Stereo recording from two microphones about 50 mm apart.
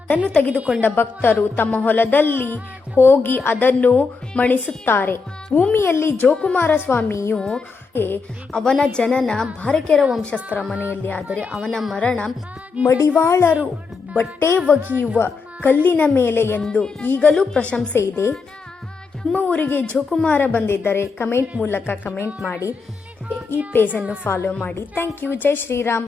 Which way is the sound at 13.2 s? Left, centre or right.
Left.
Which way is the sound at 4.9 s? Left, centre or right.
Left.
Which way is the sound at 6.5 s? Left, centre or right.
Left.